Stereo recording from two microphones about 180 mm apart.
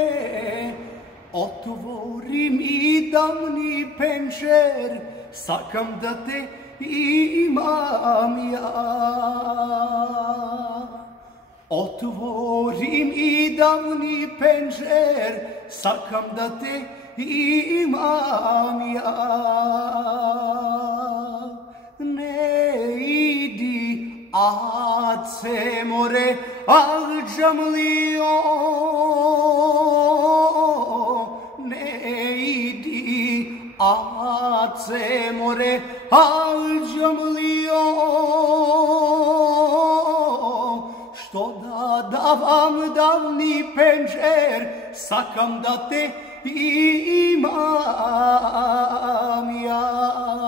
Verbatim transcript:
Otvori mi damni penčer, sakam da te imam ja. Otvori mi damni penčer, sakam da te imam ja. Ne idi, ace more, al džamlio. Ne idi, ace more, al džamlio. Što da davam davni penčer, sakam da te imam ja.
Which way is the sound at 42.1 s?
20° left (ahead or behind).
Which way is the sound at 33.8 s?
25° left (ahead or behind).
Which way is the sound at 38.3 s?
30° left (ahead or behind).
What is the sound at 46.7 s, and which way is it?
Music, 15° left (ahead or behind).